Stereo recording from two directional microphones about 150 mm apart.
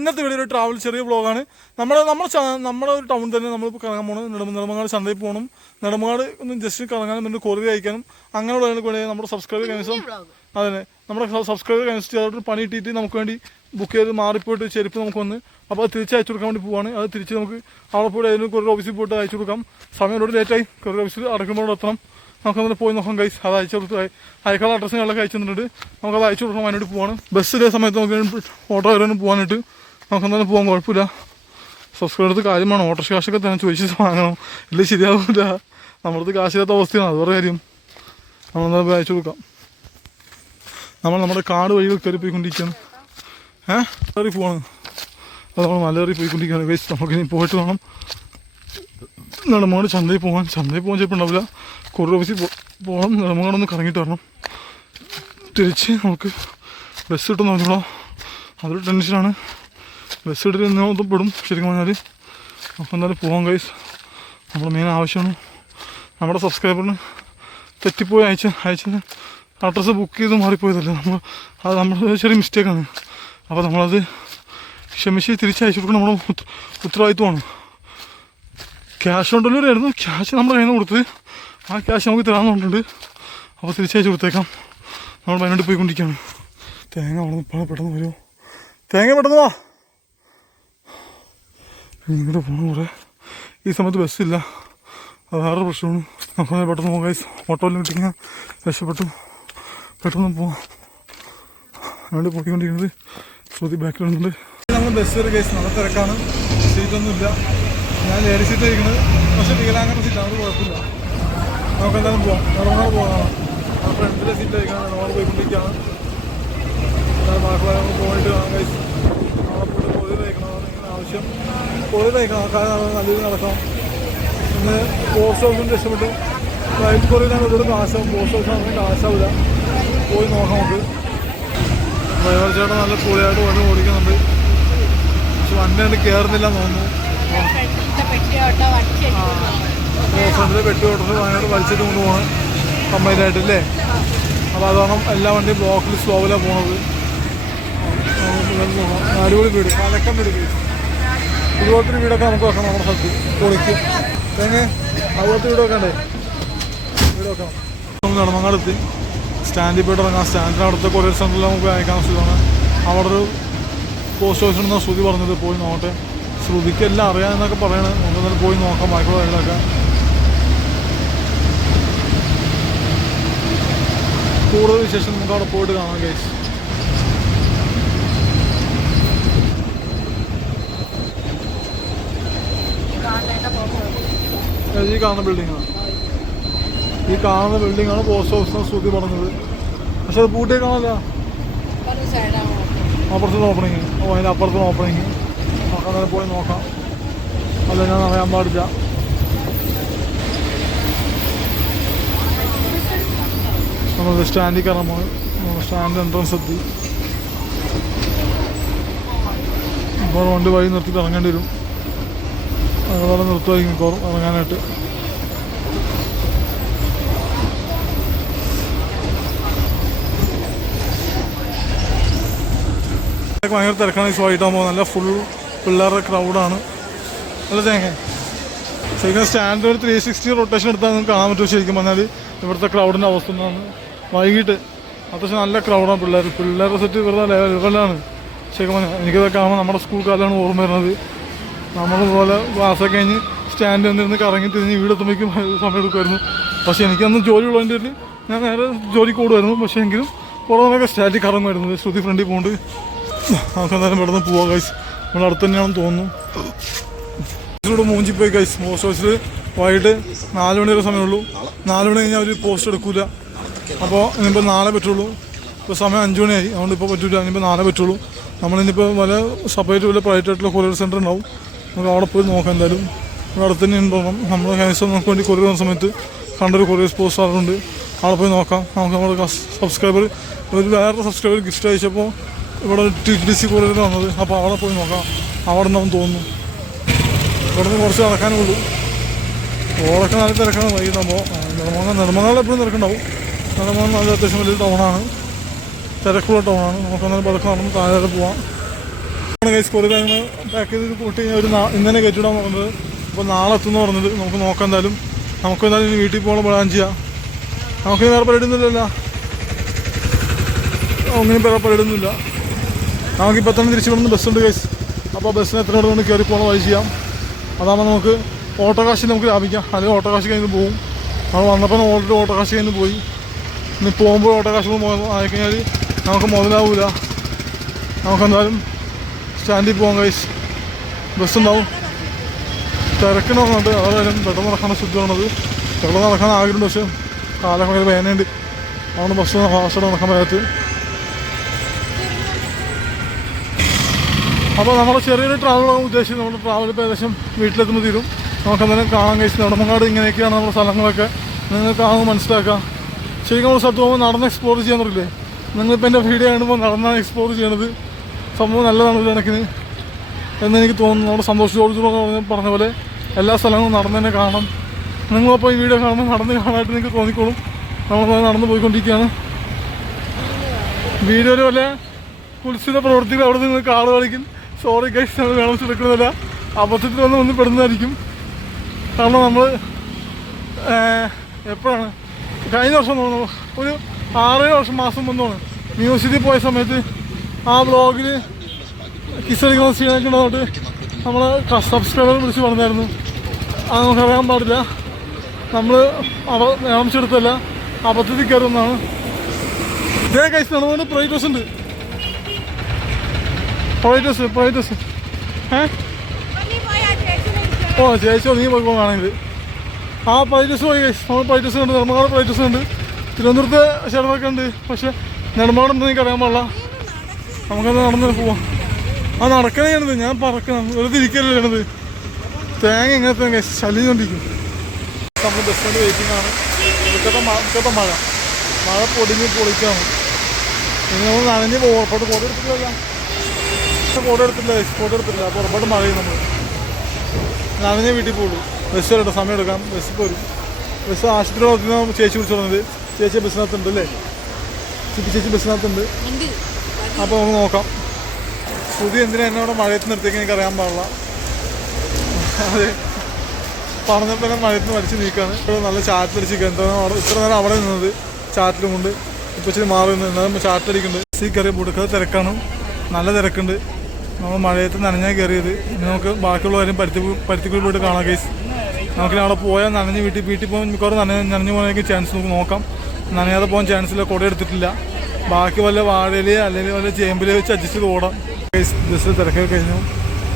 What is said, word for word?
ഇന്നത്തെ വീഡിയോ ഒരു ട്രാവൽ ചെറിയ വ്ളോഗാണ്. നമ്മുടെ നമ്മുടെ നമ്മുടെ ഒരു ടൗൺ തന്നെ നമ്മളിപ്പോൾ കറങ്ങാൻ പോകണം. നെടുമ നെടുമങ്ങാട് ചന്തയിൽ പോകണം. നെടുമങ്ങാട് ഒന്ന് ജസ്റ്റ് കറങ്ങാനും പിന്നെ കൊറിയ അയക്കാനും അങ്ങനെയുള്ള വേണ്ടി നമ്മുടെ സബ്സ്ക്രൈബർ കൈവശം അതന്നെ നമ്മുടെ സബ്സ്ക്രൈബർ കൈവശം അതോട്ട് പണി ഇട്ടിട്ട് നമുക്ക് വേണ്ടി ബുക്ക് ചെയ്ത് മാറിപ്പോയിട്ട് ചെരുപ്പ് നമുക്ക് വന്ന് അപ്പോൾ അത് തിരിച്ച് അയച്ചു കൊടുക്കാൻ വേണ്ടി പോവാണ്. അത് തിരിച്ച് നമുക്ക് അവിടെ പോയി അതിന് കൊറിയർ ഓഫീസിൽ പോയിട്ട് അയച്ചു കൊടുക്കാം. സമയം ഒരുപാട് ലേറ്റായി. കൊറിയർ ഓഫീസിൽ അടക്കുമ്പോൾ എത്തണം. നമുക്കങ്ങനെ പോയി നോക്കാം ഗൈസ്. അത് അയച്ചു കൊടുത്ത് അയക്കാനുള്ള അഡ്രസ്സിനൊക്കെ അയച്ചു തന്നിട്ടുണ്ട്. നമുക്കത് അയച്ചു കൊടുക്കാൻ അതിനോട് പോവാണ്. ബസ്സിലെ സമയത്ത് നമുക്ക് ഓട്ടോ വരാനും പോകാനായിട്ട് നമുക്കെന്തായാലും പോകാൻ കുഴപ്പമില്ല. സബ്സ്ക്രൈബർ കാര്യമാണ്. ഓട്ടോറിക്ഷ കാശൊക്കെ തന്നെ ചോദിച്ചിട്ട് വാങ്ങണം, ഇല്ല ശരിയാവില്ല. നമ്മുടെ കാശില്ലാത്ത അവസ്ഥയാണ്. അതുപോലെ കാര്യം നമ്മളെന്തായാലും അയച്ചു കൊടുക്കാം. നമ്മൾ നമ്മുടെ കാട് വഴികൾ കയറി പോയിക്കൊണ്ടിരിക്കുകയാണ്. ഏഹ് കയറി പോവാണ്. അത് നമ്മൾ മലയേറി പോയിക്കൊണ്ടിരിക്കുകയാണ് ഗൈസ്. നമുക്കിനി പോയിട്ട് വേണം നെടുമങ്ങാട് ചന്തയിൽ പോകാൻ. ചന്തയിൽ പോകാൻ ചിലപ്പോൾ ഉണ്ടാവില്ല. കൊറിയർ ഓഫീസിൽ പോകണം. നെടുമങ്ങാടൊന്ന് കറങ്ങിയിട്ട് വരണം. തിരിച്ച് നമുക്ക് ബസ് കിട്ടും നോക്കിക്കോളൂ. അതൊരു ടെൻഷനാണ്. ബസ് ഇട്ടിട്ട് ഇന്നൊന്നും പെടും ശരിക്കും പറഞ്ഞാൽ. നമുക്ക് എന്തായാലും പോകാം ഗൈസ്. നമ്മുടെ മെയിൻ ആവശ്യമാണ് നമ്മുടെ സബ്സ്ക്രൈബറിന് തെറ്റിപ്പോയി അയച്ച അയച്ച അഡ്രസ്സ് ബുക്ക് ചെയ്ത് മാറിപ്പോയതല്ലേ. നമ്മൾ അത് നമ്മുടെ ചെറിയ മിസ്റ്റേക്കാണ്. അപ്പോൾ നമ്മളത് ക്ഷമിച്ച് തിരിച്ചയച്ചു കൊടുക്കണം. നമ്മുടെ ഉത്തരവാദിത്വമാണ്. ക്യാഷ് ഓൺ ഡെലിവറി ആയിരുന്നു. ക്യാഷ് നമ്മുടെ കയ്യിൽ നിന്ന് കൊടുത്തത്. ആ ക്യാഷ് നമുക്ക് തരാമെന്നുണ്ട്. അപ്പോൾ തിരിച്ചയച്ച് കൊടുത്തേക്കാം. നമ്മൾ വയനാട്ടിൽ പോയിക്കൊണ്ടിരിക്കുകയാണ്. തേങ്ങ അവിടെ നിന്ന് പെട്ടെന്ന് വരുമോ? തേങ്ങ പെട്ടെന്ന് വാ. ഇങ്ങോട്ട് പോകണം. കുറേ ഈ സമയത്ത് ബസ്സില്ല. അത് വേറൊരു പ്രശ്നമാണ്. നമുക്ക് പെട്ടെന്ന് പോകാം ഗൈസ്. ഓട്ടോയിൽ കിട്ടിങ്ങനെ രക്ഷപ്പെട്ടു. പെട്ടെന്ന് പോവാം. അവിടെ പോയിക്കൊണ്ടിരിക്കുന്നത് ശ്രുതി ബാക്കിലുണ്ട്. നമ്മൾ ബസ് കയറി ഗൈസ്. നല്ല തിരക്കാണ്. സീറ്റൊന്നുമില്ല. ഞാൻ ലേഡി സീറ്റ് കഴിക്കുന്നത്. പക്ഷേ വികലാംഗരുടെ സീറ്റ് അത് കുഴപ്പമില്ല. നമുക്ക് എന്തായാലും പോവാം. നെടുമങ്ങാട് പോകാനാണ്. ആ ഫ്രണ്ടിലെ സീറ്റ് കഴിക്കണം. നെടുമങ്ങാട് പോയിക്കൊണ്ടിരിക്കുകയാണ്. മക്കളെ നമുക്ക് പോയിട്ട് കാണാം ഗൈസ്. നാളെ പോയിട്ട് കൊറിയർ കഴിക്കണമെന്നാണ് ഇങ്ങനെ ആവശ്യം. കൊറിയർ കഴിക്കണം. കാരണം നല്ല രീതിയിൽ നടക്കാം. പിന്നെ പോസ്റ്റ് ഓഫീസിന് രക്ഷപ്പെട്ടു. ഫ്ലൈറ്റ് കൊറിയറാണ് ഒരുപാട് കാശാവും. പോസ്റ്റ് ഓഫീസാണെങ്കിൽ കാശാവില്ല. പോയി നോക്കാം നമുക്ക്. ഡ്രൈവർ ചേട്ടൻ നല്ല പൊളിയായിട്ട് വണ്ടി ഓടിക്കുന്നുണ്ട്. പക്ഷെ വണ്ടി കണ്ട് കയറുന്നില്ല തോന്നുന്നു. ഫ്രണ്ടിലെ പെട്ടി ഓട്ടോസ് വയനാട് വലിച്ചിട്ട് കൊണ്ടുപോകണം കംപ്ലൈൻ്റ് ആയിട്ടില്ലേ. അപ്പോൾ അത് കാരണം എല്ലാ വണ്ടിയും ബ്ലോക്കിൽ സ്ലോവിലാണ് പോണത്. അടിപൊളി വീട്, കലക്കം വീട്. ഇതുപോലത്തെ വീടൊക്കെ നമുക്ക് വെക്കണം. നമ്മുടെ സ്ഥലത്ത് പൊളിക്കും. എങ്ങനെ അതുപോലത്തെ വീട് വെക്കണ്ടേ? വീട് വെക്കണം. നമ്മൾ നെടുമങ്ങാട് എത്തി. സ്റ്റാൻഡിൽ പോയിട്ട് ഇറങ്ങാം. സ്റ്റാൻഡിൻ്റെ അവിടുത്തെ കൊറിയർ സെൻ്ററിൽ നമുക്ക് അയക്കാൻ സുഖമാണ്. അവിടെ ഒരു പോസ്റ്റ് ഓഫീസിൽ നിന്നാണ് ശ്രുതി പറഞ്ഞത്. പോയി നോക്കട്ടെ. ശ്രുതിക്ക് എല്ലാം അറിയാമെന്നൊക്കെ പറയണേ. നമുക്ക് തന്നെ പോയി നോക്കാം ബാക്കിയുള്ള കാര്യങ്ങളൊക്കെ. കൂടുതൽ വിശേഷം നമുക്ക് അവിടെ പോയിട്ട് കാണാം ഗൈസ്. ഈ കാണുന്ന ബിൽഡിങ്ങാണ്. ഈ കാണുന്ന ബിൽഡിങ്ങാണ് പോസ്റ്റ് ഓഫീസിനാണ് ശ്രുതി പറഞ്ഞത്. പക്ഷെ അത് പൂട്ടിയെ കാണില്ല. അപ്പുറത്തുനിന്ന് ഓപ്പണിങ്. ഓ അതിൻ്റെ അപ്പുറത്തുനിന്ന് ഓപ്പണിങ്. നോക്കാൻ തന്നെ പോയി നോക്കാം. അല്ല ഞാൻ അറിയാൻ പാടില്ല. നമ്മൾ സ്റ്റാൻഡിൽ കയറാൻ പോയി. സ്റ്റാൻഡ് എൻട്രൻസ് എത്തി. ഇപ്പോൾ വണ്ടി വഴി നിർത്തിയിട്ട് ഇറങ്ങേണ്ടി വരും. അതുപോലെ നിർത്തുമായിരിക്കും ഇപ്പോൾ ഇറങ്ങാനായിട്ട്. ഭയങ്കര തിരക്കാണ് ഈ വൈകിട്ടാകുമ്പോൾ. നല്ല ഫുൾ പിള്ളേരുടെ ക്രൗഡാണ്. നല്ല തേങ്ങ ശരിക്കും സ്റ്റാൻഡ് ഒരു ത്രീ സിക്സ്റ്റി റൊട്ടേഷൻ എടുത്താൽ നിങ്ങൾക്ക് കാണാൻ പറ്റുമോ ശരിക്കും പറഞ്ഞാൽ ഇവിടുത്തെ ക്രൗഡിൻ്റെ അവസ്ഥ എന്നാണ്. വൈകിട്ട് അത്യാവശ്യം നല്ല ക്രൗഡാണ്. പിള്ളേർ പിള്ളേരുടെ സെറ്റ് ഇവരുടെ ലെവലാണ് ശരിക്കും പറഞ്ഞാൽ. എനിക്കതൊക്കെ കാണുമ്പോൾ നമ്മുടെ സ്കൂൾ കാലമാണ് ഓർമ്മ വരുന്നത്. നമ്മളുപോലെ ക്ലാസ്സൊക്കെ കഴിഞ്ഞ് സ്റ്റാൻഡ് വന്നിരുന്ന് കറങ്ങി തിരിഞ്ഞ് വീടെത്തുമ്പോഴേക്കും സമയം എടുക്കുമായിരുന്നു. പക്ഷേ എനിക്കന്ന് ജോലി ഉള്ളതിൻ്റെ പേരിൽ ഞാൻ നേരെ ജോലിക്ക് കൂടുമായിരുന്നു. പക്ഷേ എങ്കിലും കുറേ നേരമൊക്കെ സ്റ്റാൻഡിൽ കറങ്ങുമായിരുന്നു. ശ്രുതി ഫ്രണ്ടിൽ പോകുന്നുണ്ട്. നമുക്ക് എന്തായാലും പെട്ടെന്ന് പോവാം ഗൈസ്. നമ്മൾ അടുത്ത് തന്നെയാണെന്ന് തോന്നുന്നു. ഇതിലൂടെ മൂഞ്ചിപ്പോയി ഗൈസ്. പോസ്റ്റ് ഓഫീസിൽ വൈകിട്ട് നാല് മണി വരെ സമയമുള്ളൂ. നാല് മണി കഴിഞ്ഞാൽ അവർ പോസ്റ്റ് എടുക്കില്ല. അപ്പോൾ ഇനിയിപ്പോൾ നാളെ പറ്റുള്ളൂ. ഇപ്പോൾ സമയം അഞ്ച് മണിയായി. അതുകൊണ്ട് ഇപ്പോൾ പറ്റില്ല. ഇനിയിപ്പോൾ നാളെ പറ്റുള്ളൂ. നമ്മളിനിപ്പോൾ വല്ല സെപ്പറേറ്റ് വല്ല പ്രൈവറ്റ് ആയിട്ടുള്ള കൊറിയർ സെൻറ്റർ ഉണ്ടാവും. നമുക്ക് അവിടെ പോയി നോക്കാം. എന്തായാലും ഇവിടെ അടുത്ത് തന്നെ ഉണ്ടാവും. നമ്മൾ ഹൈസം നമുക്ക് വേണ്ടി കൊറിയർ വന്ന സമയത്ത് കണ്ടൊരു കൊറിയർ പോസ്റ്റ് ആറുണ്ട്. അവിടെ പോയി നോക്കാം. നമുക്ക് നമ്മുടെ സബ്സ്ക്രൈബർ ഒരു വേറെ സബ്സ്ക്രൈബർ ഗിഫ്റ്റ് അയച്ചപ്പോൾ ഇവിടെ ടി ഡി സി കൊറിയർ വന്നത്. അപ്പോൾ അവിടെ പോയി നോക്കാം. അവിടെ ഉണ്ടാവും തോന്നുന്നു. ഇവിടെ നിന്ന് കുറച്ച് നടക്കാനേ ഉള്ളൂ. ഓളൊക്കെ നല്ല തിരക്കാണ് വൈകുമ്പോൾ. നെടുമങ്ങ നെടുമങ്ങാട് എപ്പോഴും തിരക്കുണ്ടാവും. നെടുമങ്ങ നല്ല അത്യാവശ്യം വലിയ ടൗണാണ്. തിരക്കുള്ള ടൗണാണ്. നമുക്ക് അന്നേരം പതുക്കെ നടന്ന് താഴെ പോവാം. ഗൈസ് കൊറിയർ അങ്ങനെ പാക്ക് ചെയ്ത് കൂട്ടി കഴിഞ്ഞാൽ ഒരു ഇന്നലെ കയറ്റിവിടാൻ പറഞ്ഞത്. അപ്പോൾ നാളെ എത്തുമെന്ന് പറഞ്ഞത്. നമുക്ക് നോക്കാം. എന്തായാലും നമുക്ക് എന്തായാലും ഇനി വീട്ടിൽ പോകണം പ്ലാൻ ചെയ്യാം. നമുക്ക് വേറെ പരിപാടിയൊന്നുമില്ലല്ലോ. ഒന്നിനും വേറെ പരിപാടിയൊന്നുമില്ല. നമുക്കിപ്പോൾ തന്നെ തിരിച്ചു വിടുന്ന ബസ്സുണ്ട് ഗൈസ്. അപ്പോൾ ബസ്സിന് എത്ര കൊണ്ട് കയറി പോകണം വഴി ചെയ്യാം. അതാകുമ്പോൾ നമുക്ക് ഓട്ടോ കാശ് നമുക്ക് ലാഭിക്കാം. അല്ലെങ്കിൽ ഓട്ടോ കാശ് കഴിഞ്ഞ് പോകും. നമ്മൾ വന്നപ്പോൾ ഓൾറെഡി ഓട്ടോ കാശ് കഴിഞ്ഞ് പോയി. ഇനി പോകുമ്പോൾ ഓട്ടോ കാശ് ആയിക്കഴിഞ്ഞാൽ നമുക്ക് മുതലാവില്ല. നമുക്കെന്തായാലും സ്റ്റാൻഡിൽ പോകാം ഗൈസ്. ബസ്സുണ്ടാവും. തിരക്കിന് വന്നിട്ട് അതായാലും പെട്ടെന്ന് നടക്കാനുള്ള ശുദ്ധമാണത്. പെട്ടെന്ന് നടക്കാൻ ആഗ്രഹമുണ്ട്. പക്ഷേ കാലം ഭയങ്കര വേനയുണ്ട്. അതുകൊണ്ട് ബസ് ഫാസ്റ്റോടെ നടക്കാൻ പറ്റത്ത്. അപ്പോൾ നമ്മൾ ചെറിയൊരു ട്രാവലാണ് ഉദ്ദേശിച്ചത്. നമ്മുടെ ട്രാവൽ ഇപ്പോൾ ഏകദേശം വീട്ടിലെത്തുമ്പോൾ തീരും. നമുക്കെന്തായാലും കാണാൻ കഴിച്ചു. നെടുമങ്ങാട് ഇങ്ങനെയൊക്കെയാണ് നമ്മുടെ സ്ഥലങ്ങളൊക്കെ. നിങ്ങൾക്ക് കാണുമ്പോൾ മനസ്സിലാക്കാം. ശരിക്കും നമ്മൾ സ്ഥലത്ത് പോകുമ്പോൾ നടന്ന് എക്സ്പ്ലോർ ചെയ്യാൻ തുടങ്ങില്ലേ. നിങ്ങളിപ്പോൾ എൻ്റെ വീഡിയോ കാണുമ്പോൾ നടന്നാണ് എക്സ്പ്ലോർ ചെയ്യണത്. സംഭവം നല്ലതാണ് ഒരു കണക്കിന് എന്നെനിക്ക് തോന്നുന്നു. നമ്മുടെ സന്തോഷ് ജോർജ് പറഞ്ഞ പോലെ എല്ലാ സ്ഥലങ്ങളും നടന്ന് തന്നെ കാണണം. നിങ്ങളപ്പോൾ ഈ വീഡിയോ കാണുമ്പോൾ നടന്ന് കാണാനായിട്ട് നിങ്ങൾക്ക് തോന്നിക്കോളും. നമ്മൾ നടന്ന് പോയിക്കൊണ്ടിരിക്കുകയാണ്. വീഡിയോയിൽ വല്ല കുൽസിത പ്രവർത്തികൾ അവിടെ നിങ്ങൾ കാട് കളിക്കും. സോറി ഗൈസ്, നമ്മൾ വേണം എടുക്കുന്നില്ല. അബദ്ധത്തിൽ വന്ന് വന്ന് പെടുന്നതായിരിക്കും. കാരണം നമ്മൾ എപ്പോഴാണ് കഴിഞ്ഞ വർഷം തോന്നുന്നു ഒരു ആറേഴ് വർഷം മാസം മുന്നാണ് മ്യൂസിയത്തിൽ പോയ സമയത്ത് ആ വ്ളോഗിൽ കിസ്സടിക്കുന്ന സീനൊക്കെ ഉള്ളതുകൊണ്ട് നമ്മളെ സബ്സ്ക്രൈബർ വിളിച്ച് പറഞ്ഞായിരുന്നു. അത് നമുക്കറിയാൻ പാടില്ല. നമ്മൾ അവ നേമച്ചെടുത്തല്ല, അബദ്ധത്തിൽ കയറുന്നതാണ്. ഇതേ കേസ് നടന്നുകൊണ്ട് പ്രൈവറ്റ് ബസ് ഉണ്ട്. പ്രൈവറ്റ് ബസ് പ്രൈവറ്റ് ബസ് ഏ ഓ ചേച്ചോ നീ പോയിക്കോളാണെങ്കിൽ ആ പ്രൈവറ്റ് ബസ് പോയി കേസ്. നമ്മൾ പ്രൈവറ്റ് ബസ് ഉണ്ട്. നെടുമങ്ങാട് പ്രൈവറ്റ് ബസ് ഉണ്ട്. തിരുവനന്തപുരത്ത് ചിലതൊക്കെ ഉണ്ട്. പക്ഷേ നെടുമങ്ങാടുണ്ടെന്ന് എനിക്ക് അറിയാൻ പാടില്ല. നമുക്കത് നടന്ന് പോവാം. ആ നടക്കണേ ചെയ്യണത്. ഞാൻ പറക്കണം വെറുതെ ഇരിക്കല്ലേ ചെയ്യണത്. തേങ്ങ ഇങ്ങനത്തെ കേസ് ചലിഞ്ഞുകൊണ്ടിരിക്കും. നമ്മൾ ബസ് സ്റ്റാൻഡ് വെയിറ്റിംഗ് ആണ്. ഇപ്പോഴത്തെ ഇപ്പോഴത്തെ മഴ മഴ പൊടിഞ്ഞ് പൊളിക്കാണ്. ഇനി നമ്മൾ നനഞ്ഞ് പുറത്തോട്ട് ഫോട്ടോ എടുത്തിട്ടില്ല. ഫോട്ടോ എടുത്തില്ല ഫോട്ടോ എടുത്തില്ല പുറത്തോട്ട് മഴയും നമ്മൾ നനഞ്ഞ വീട്ടിൽ പോകുള്ളൂ. ബസ് വരട്ടെ, സമയം എടുക്കാം. ബസ് പോരും. ബസ് ആശുപത്രിയോട് ചേച്ചി വിളിച്ചു പറഞ്ഞത്. ചേച്ചി ബസ്സിനകത്തുണ്ട് അല്ലേ? ചിപ്പി ചേച്ചി ബസ്സിനകത്തുണ്ട്. അപ്പോൾ നമുക്ക് നോക്കാം. പുതിയ എന്തിനാ എന്നെ അവിടെ മഴയത്ത് നിർത്തിയേക്ക് എനിക്ക് അറിയാൻ പാടില്ല. അതെ പറഞ്ഞപ്പോൾ തന്നെ മഴയത്ത് നിന്ന് വലിച്ച് നീക്കാണ്. ഇപ്പോൾ നല്ല ചാറ്റടിച്ചിരിക്കുക. എന്താണ് അവിടെ ഇത്ര നേരം അവിടെ നിന്നത് ചാറ്റിലും കൊണ്ട് ഇപ്പോൾ ഇച്ചിരി മാറി നിന്ന് എന്നാലും ചാറ്റടിക്കുന്നുണ്ട്. ബസ്സിൽ കയറി കൊടുക്കാതെ തിരക്കാണ്. നല്ല തിരക്കുണ്ട്. നമ്മൾ മഴയത്ത് നനഞ്ഞാൽ കയറിയത്. ഇനി നമുക്ക് ബാക്കിയുള്ള കാര്യം പരുത്തി പരുത്തിക്കുഴി പോയിട്ട് കാണാം കേസ്. നമുക്കിനി അവിടെ പോയാൽ നനഞ്ഞ് വീട്ടിൽ വീട്ടിൽ പോകാൻ മിക്കവാറും നനഞ്ഞ് നനഞ്ഞു പോകാനൊക്കെ ചാൻസ് നമുക്ക് നോക്കാം. നനയാതെ പോകാൻ ചാൻസ് ഇല്ല. കുട എടുത്തിട്ടില്ല. ബാക്കി വല്ല വാഴയിലേ അല്ലെങ്കിൽ വല്ല ചേമ്പിലേ വെച്ച് അഡ്ജസ്റ്റ് ചെയ്ത് ഓടാം കേസ്. ബസ്സിൽ തിരക്കൊക്കെ കഴിഞ്ഞു.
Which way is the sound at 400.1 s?
20° left (ahead or behind).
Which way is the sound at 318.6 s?
25° left (ahead or behind).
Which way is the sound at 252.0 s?
5° left (ahead or behind).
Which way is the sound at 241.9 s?
15° left (ahead or behind).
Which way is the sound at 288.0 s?
Centre (ahead or behind).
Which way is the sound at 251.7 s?
15° left (ahead or behind).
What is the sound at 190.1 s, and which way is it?
Speech, 20° left (ahead or behind).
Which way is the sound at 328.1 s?
20° left (ahead or behind).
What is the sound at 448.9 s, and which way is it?
Speech, 5° right (ahead or behind).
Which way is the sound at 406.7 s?
20° right (ahead or behind).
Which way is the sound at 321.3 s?
10° left (ahead or behind).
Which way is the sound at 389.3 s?
30° left (ahead or behind).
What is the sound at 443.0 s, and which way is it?
Speech, 25° left (ahead or behind).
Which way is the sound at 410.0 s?
35° left (ahead or behind).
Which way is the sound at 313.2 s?
15° left (ahead or behind).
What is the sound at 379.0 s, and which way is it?
Speech, 20° left (ahead or behind).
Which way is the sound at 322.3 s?
15° left (ahead or behind).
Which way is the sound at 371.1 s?
15° left (ahead or behind).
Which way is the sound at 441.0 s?
20° left (ahead or behind).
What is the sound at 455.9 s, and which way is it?
Speech, 5° left (ahead or behind).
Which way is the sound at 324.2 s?
15° left (ahead or behind).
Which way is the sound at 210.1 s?
5° right (ahead or behind).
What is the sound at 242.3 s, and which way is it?
Speech, centre (ahead or behind).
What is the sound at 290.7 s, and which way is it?
Speech, 65° left (ahead or behind).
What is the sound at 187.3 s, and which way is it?
Speech, 5° right (ahead or behind).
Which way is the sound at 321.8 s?
25° left (ahead or behind).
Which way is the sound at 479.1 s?
20° right (ahead or behind).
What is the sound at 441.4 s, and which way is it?
Speech, 10° left (ahead or behind).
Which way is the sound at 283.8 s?
10° right (ahead or behind).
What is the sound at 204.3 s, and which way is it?
Speech, 10° right (ahead or behind).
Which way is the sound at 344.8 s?
15° left (ahead or behind).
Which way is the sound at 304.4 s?
Centre (ahead or behind).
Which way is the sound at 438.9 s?
10° left (ahead or behind).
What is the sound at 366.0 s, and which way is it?
Speech, 20° left (ahead or behind).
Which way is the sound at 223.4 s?
Centre (ahead or behind).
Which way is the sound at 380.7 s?
20° left (ahead or behind).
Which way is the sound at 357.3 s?
35° left (ahead or behind).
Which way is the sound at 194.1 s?
Centre (ahead or behind).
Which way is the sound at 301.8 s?
40° left (ahead or behind).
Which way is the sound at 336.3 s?
25° left (ahead or behind).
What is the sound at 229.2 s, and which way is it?
Speech, 10° right (ahead or behind).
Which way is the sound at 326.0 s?
10° right (ahead or behind).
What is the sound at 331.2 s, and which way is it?
Speech, 20° left (ahead or behind).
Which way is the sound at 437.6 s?
Centre (ahead or behind).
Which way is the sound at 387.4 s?
30° left (ahead or behind).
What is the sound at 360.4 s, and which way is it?
Speech, 30° left (ahead or behind).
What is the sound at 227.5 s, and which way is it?
Speech, 5° right (ahead or behind).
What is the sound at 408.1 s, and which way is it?
Speech, 30° left (ahead or behind).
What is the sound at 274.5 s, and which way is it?
Speech, 5° left (ahead or behind).